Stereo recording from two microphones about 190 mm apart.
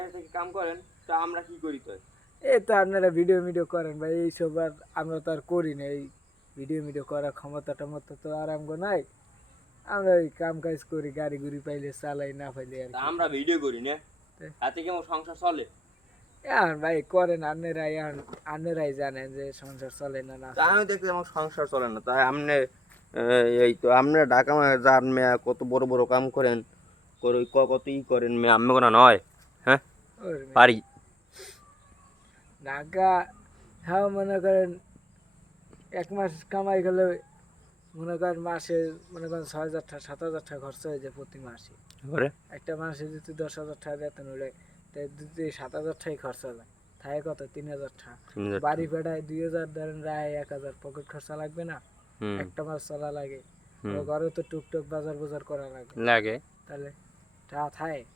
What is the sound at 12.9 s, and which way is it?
Speech, 25° right (ahead or behind).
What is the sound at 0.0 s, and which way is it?
Speech, 25° right (ahead or behind).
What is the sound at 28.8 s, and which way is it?
Speech, 5° right (ahead or behind).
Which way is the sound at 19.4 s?
5° right (ahead or behind).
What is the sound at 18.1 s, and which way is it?
Speech, 15° right (ahead or behind).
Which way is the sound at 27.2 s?
40° left (ahead or behind).